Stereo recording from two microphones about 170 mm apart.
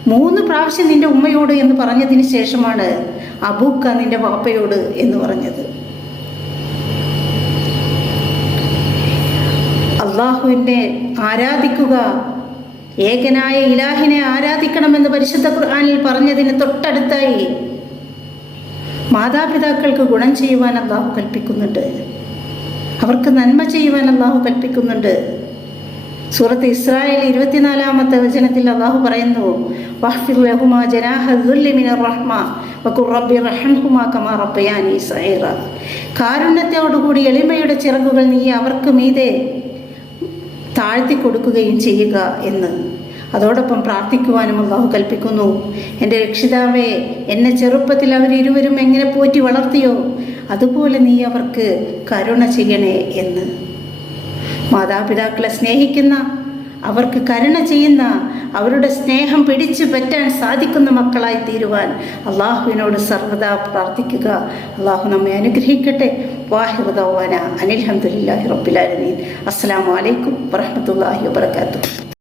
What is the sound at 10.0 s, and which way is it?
A man's voice, 20° right (ahead or behind).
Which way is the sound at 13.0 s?
15° right (ahead or behind).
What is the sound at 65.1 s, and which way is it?
A woman's voice, 20° right (ahead or behind).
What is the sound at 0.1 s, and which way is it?
A woman's voice, 20° right (ahead or behind).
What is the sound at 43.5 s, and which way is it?
A woman's voice, 20° right (ahead or behind).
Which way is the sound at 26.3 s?
20° right (ahead or behind).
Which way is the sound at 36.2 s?
15° right (ahead or behind).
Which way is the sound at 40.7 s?
20° right (ahead or behind).